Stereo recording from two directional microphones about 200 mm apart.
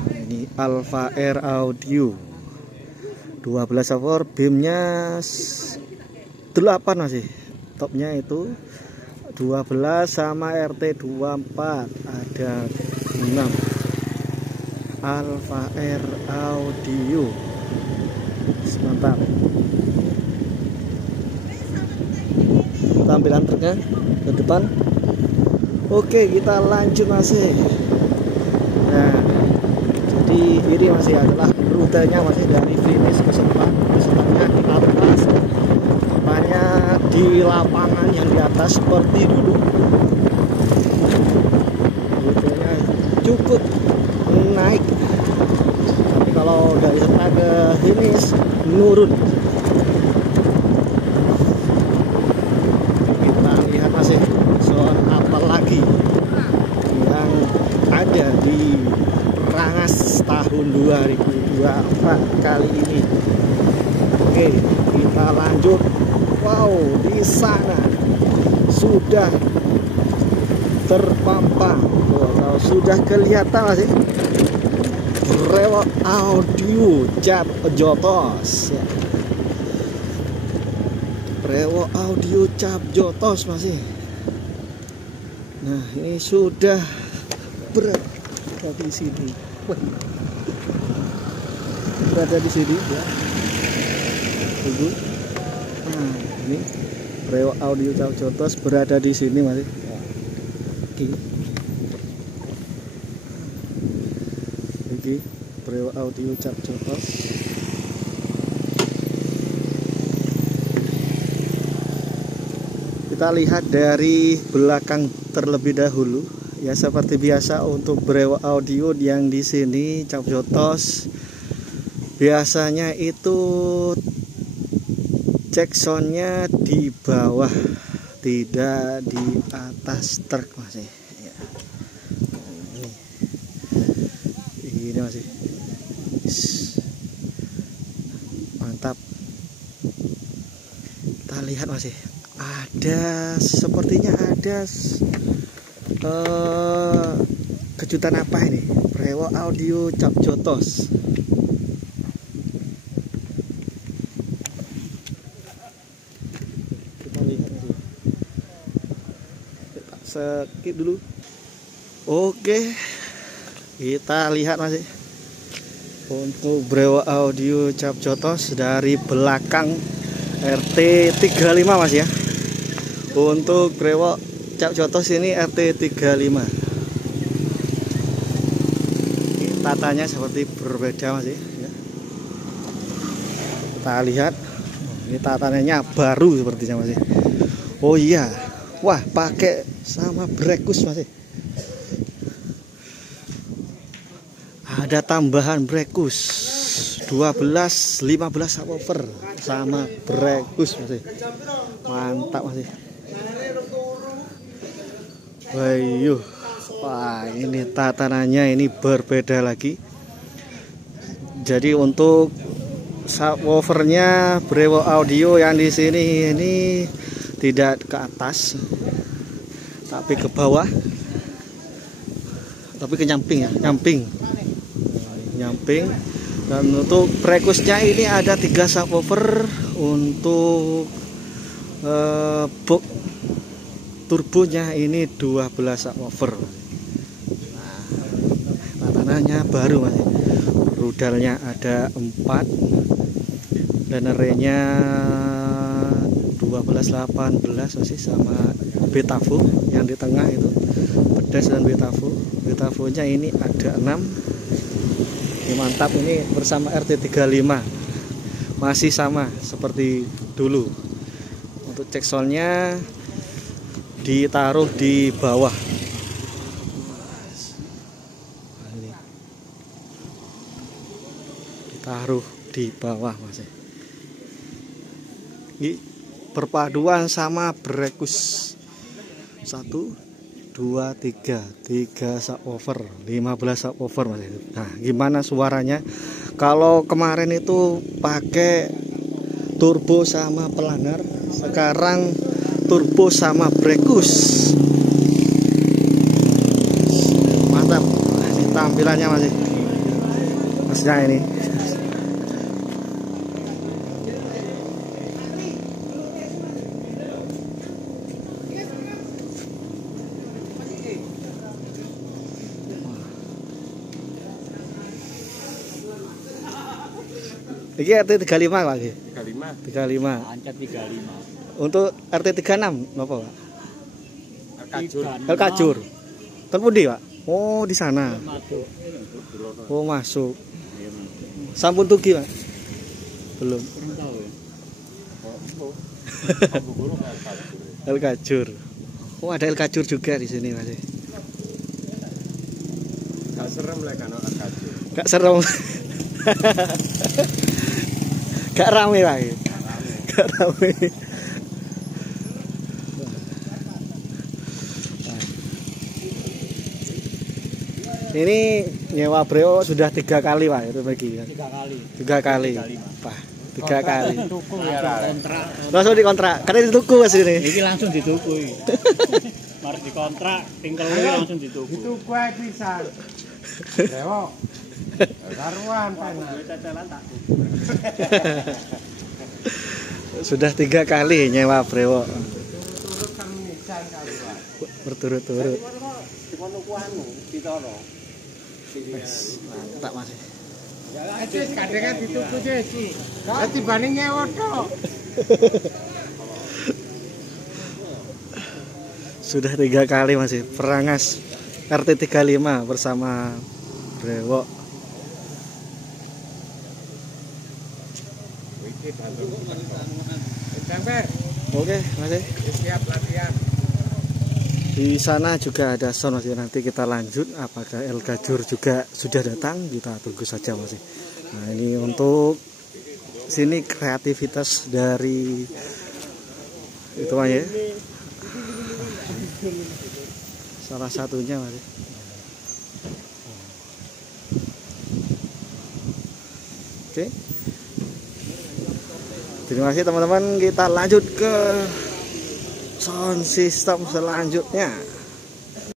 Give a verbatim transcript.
Ini Alpha Air Audio dua belas hour, beamnya delapan masih. Topnya itu dua belas sama R T dua puluh empat, ada enam. Alpha Air Audio mantap. Tampilan truknya ke depan. Oke, kita lanjut masih. Nah, jadi ini masih adalah rutenya masih dari finish ke Semarang. Kesempatannya di atas, depannya di lapangan yang di atas seperti dulu. Rutenya cukup naik, tapi kalau dari Semarang ke finish menurun. Kita lihat masih soal apa lagi yang ada di Rangas tahun dua ribu dua puluh empat kali ini. Oke, kita lanjut. Wow, di sana sudah terpampang atau sudah kelihatan masih Rewok Audio Cat Jotos ya. Rewok Audio Cap Jotos masih. Nah, ini sudah berada di sini. Berada di sini ya. Tunggu. Nah, ini Rewok Audio Cap Jotos berada di sini masih. Oke. Oke, Rewok Audio Cap Jotos. Kita lihat dari belakang terlebih dahulu ya, seperti biasa untuk Rewok Audio yang di sini Cap Jotos biasanya itu cek soundnya di bawah, tidak di atas truk masih ya. Ini ini masih mantap. Kita lihat masih ada, sepertinya ada uh, kejutan apa ini? Rewok Audio Cap Jotos. Kita lihat nih. Kita skip dulu. Oke, kita lihat masih untuk Rewok Audio Cap Jotos dari belakang R T tiga puluh lima mas ya. Untuk Rewok Cap Jotos ini R T tiga puluh lima. Tatanya seperti berbeda masih ya. Kita lihat ini tatananya baru sepertinya masih. Oh iya, wah pakai sama brekus masih. Ada tambahan brekus dua belas, lima belas subwoofer sama brekus masih. Mantap masih. Wayuh, wah ini tatanannya ini berbeda lagi. Jadi untuk subwoofernya Rewok Audio yang di sini ini tidak ke atas, tapi ke bawah, tapi ke nyamping ya, nyamping, nyamping. Dan untuk brekusnya ini ada tiga subwoofer untuk uh, box turbonya ini dua belas subwoofer. Nah, tanahnya baru Mas. Rudalnya ada empat dan arenya dua belas delapan belas masih sama Betavo yang di tengah itu pedas dan Betavo. Betavonya ini ada enam. Ini mantap, ini bersama R T tiga puluh lima masih sama seperti dulu. Untuk cek soundnya ditaruh di bawah. Ini ditaruh di bawah masih. Ini perpaduan sama Brekus satu dua tiga tiga subwoofer lima belas subwoofer masih. Nah, gimana suaranya? Kalau kemarin itu pakai turbo sama pelanggar, sekarang turbo sama Brekus. Mantap. Nah, ini tampilannya masih. Masnya ini. Ini R T tiga puluh lima lagi. tiga puluh lima. tiga puluh lima. Angkat tiga puluh lima. Untuk R T tiga puluh enam napa, Pak? Kajur. El Kajur. Ten pundi, Pak? Oh, di sana. Oh, masuk. Sampun tugi, Pak? Belum. El Kajur. Oh, ada El Kajur juga di sini, Mas. Gak serem lah kan El Kajur. Gak serem. Gak rame lagi. Gak rame. Ini nyewa Breo sudah tiga kali Pak itu bagi kan? Tiga kali. Tiga kali. Pak, tiga kali. Tuku ya, kontrak. Langsung dikontrak. Karena dituku Mas ini. Ini langsung dituku. Mari dikontrak, tinggal langsung dituku. Dituku ae pisan. Breo. Karuan sudah tiga kali nyewa Brewo. Berturut-turut. Mantap Mas. Kadang-kadang dituku sih. Dadi bani nyewa tok. Sudah tiga kali masih perangas R T tiga puluh lima bersama Brewo. Oke, masih siap latihan. Di sana juga ada sound masih. Nanti kita lanjut. Apakah El Kajur juga sudah datang? Kita tunggu saja masih. Nah, ini untuk sini kreativitas dari itu aja. Salah satunya masih. Oke. Terima kasih teman-teman, kita lanjut ke sound system selanjutnya.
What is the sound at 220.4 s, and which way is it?
Speech, centre (ahead or behind).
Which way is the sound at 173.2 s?
5° right (ahead or behind).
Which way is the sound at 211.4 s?
5° right (ahead or behind).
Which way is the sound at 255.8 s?
10° right (ahead or behind).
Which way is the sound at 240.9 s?
Centre (ahead or behind).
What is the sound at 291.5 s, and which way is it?
Speech, 10° right (ahead or behind).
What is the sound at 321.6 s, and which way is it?
Speech, 5° right (ahead or behind).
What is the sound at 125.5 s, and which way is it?
Speech, 10° right (ahead or behind).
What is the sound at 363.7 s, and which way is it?
Speech, 5° right (ahead or behind).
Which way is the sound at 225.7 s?
Centre (ahead or behind).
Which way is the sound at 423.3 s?
10° left (ahead or behind).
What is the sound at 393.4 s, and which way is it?
Speech, 15° right (ahead or behind).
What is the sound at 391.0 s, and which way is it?
Speech, 55° right (ahead or behind).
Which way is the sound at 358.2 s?
Centre (ahead or behind).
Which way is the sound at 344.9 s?
5° left (ahead or behind).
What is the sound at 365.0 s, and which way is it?
Speech, 55° right (ahead or behind).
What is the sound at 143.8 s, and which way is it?
Speech, 10° right (ahead or behind).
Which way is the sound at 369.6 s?
35° right (ahead or behind).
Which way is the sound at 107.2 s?
45° right (ahead or behind).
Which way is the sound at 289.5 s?
20° right (ahead or behind).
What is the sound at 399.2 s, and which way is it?
Speech, 5° left (ahead or behind).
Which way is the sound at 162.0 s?
Centre (ahead or behind).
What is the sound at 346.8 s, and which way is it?
Vehicle, 45° left (ahead or behind).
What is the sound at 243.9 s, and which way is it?
Speech, centre (ahead or behind).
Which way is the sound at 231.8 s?
5° left (ahead or behind).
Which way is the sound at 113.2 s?
15° right (ahead or behind).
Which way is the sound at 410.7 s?
65° right (ahead or behind).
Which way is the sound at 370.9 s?
Centre (ahead or behind).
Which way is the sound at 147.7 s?
20° right (ahead or behind).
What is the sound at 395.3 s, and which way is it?
Speech, 20° right (ahead or behind).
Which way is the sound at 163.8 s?
Centre (ahead or behind).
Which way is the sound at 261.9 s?
5° left (ahead or behind).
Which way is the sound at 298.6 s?
Centre (ahead or behind).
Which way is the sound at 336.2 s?
Centre (ahead or behind).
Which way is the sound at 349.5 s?
35° left (ahead or behind).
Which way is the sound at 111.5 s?
25° right (ahead or behind).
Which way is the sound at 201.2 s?
55° right (ahead or behind).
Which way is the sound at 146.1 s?
20° right (ahead or behind).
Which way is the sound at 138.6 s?
5° right (ahead or behind).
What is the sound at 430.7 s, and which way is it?
Speech, 5° right (ahead or behind).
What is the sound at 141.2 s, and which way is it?
Speech, centre (ahead or behind).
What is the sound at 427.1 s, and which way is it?
Speech, 5° left (ahead or behind).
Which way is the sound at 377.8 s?
Centre (ahead or behind).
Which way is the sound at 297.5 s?
Centre (ahead or behind).